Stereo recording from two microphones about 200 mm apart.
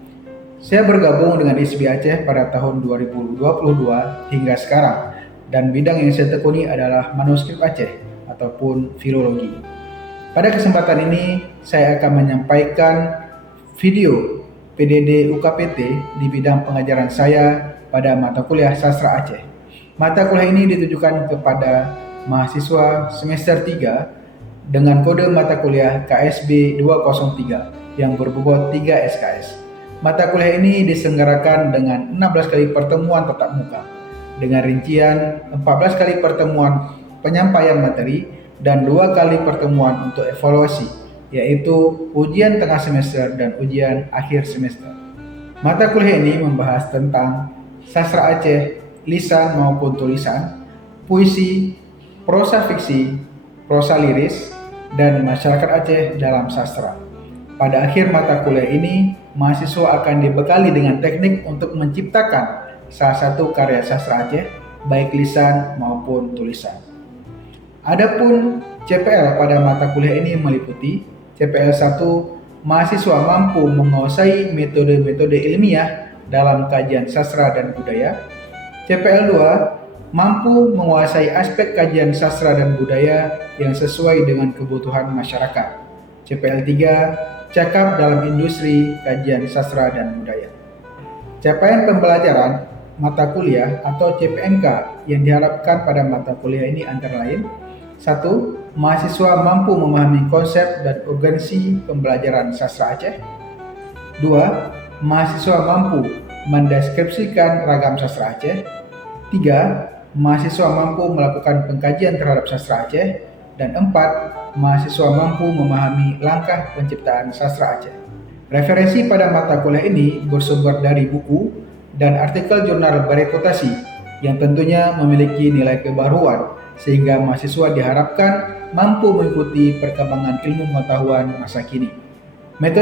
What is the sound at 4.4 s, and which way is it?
A man's voice, 45° right (ahead or behind).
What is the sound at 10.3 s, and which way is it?
A man's voice, 45° right (ahead or behind).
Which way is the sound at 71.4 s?
45° right (ahead or behind).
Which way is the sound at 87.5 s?
45° right (ahead or behind).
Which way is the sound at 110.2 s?
45° right (ahead or behind).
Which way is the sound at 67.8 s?
45° right (ahead or behind).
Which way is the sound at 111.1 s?
45° right (ahead or behind).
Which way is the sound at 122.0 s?
45° right (ahead or behind).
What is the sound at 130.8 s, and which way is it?
A man's voice, 50° right (ahead or behind).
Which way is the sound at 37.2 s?
45° right (ahead or behind).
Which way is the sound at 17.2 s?
45° right (ahead or behind).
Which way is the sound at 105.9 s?
Centre (ahead or behind).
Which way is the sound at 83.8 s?
45° right (ahead or behind).